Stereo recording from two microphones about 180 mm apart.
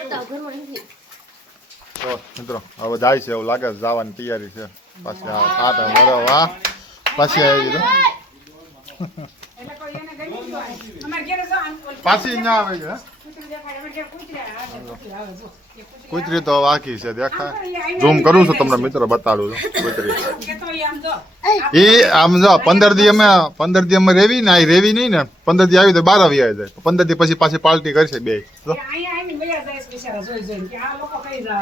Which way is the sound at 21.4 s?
Centre (ahead or behind).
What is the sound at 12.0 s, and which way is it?
Speech, centre (ahead or behind).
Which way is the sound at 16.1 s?
Centre (ahead or behind).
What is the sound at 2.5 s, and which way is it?
Speech, 20° left (ahead or behind).